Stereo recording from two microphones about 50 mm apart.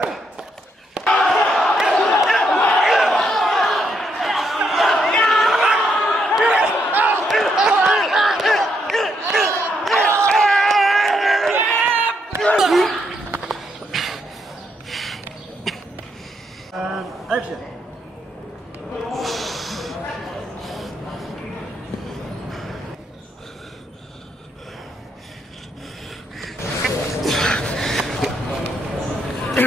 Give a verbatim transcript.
Um, action.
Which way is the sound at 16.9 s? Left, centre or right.
Centre.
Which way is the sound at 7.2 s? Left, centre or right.
Centre.